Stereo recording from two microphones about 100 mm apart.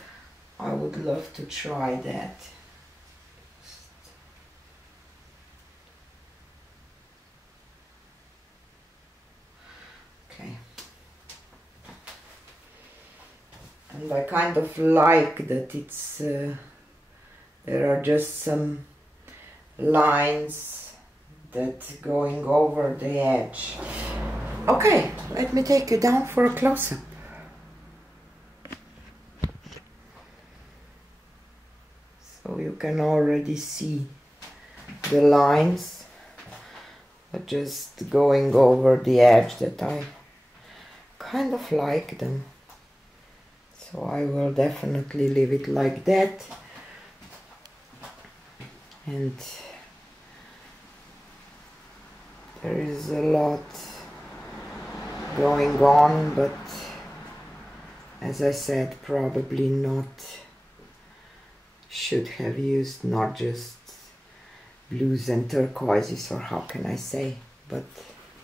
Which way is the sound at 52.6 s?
5° left (ahead or behind).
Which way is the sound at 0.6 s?
Centre (ahead or behind).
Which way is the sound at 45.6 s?
Centre (ahead or behind).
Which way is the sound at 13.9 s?
15° right (ahead or behind).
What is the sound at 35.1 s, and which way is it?
Speech, centre (ahead or behind).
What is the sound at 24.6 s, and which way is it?
A woman's voice, 30° right (ahead or behind).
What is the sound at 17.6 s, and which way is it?
Speech, 20° right (ahead or behind).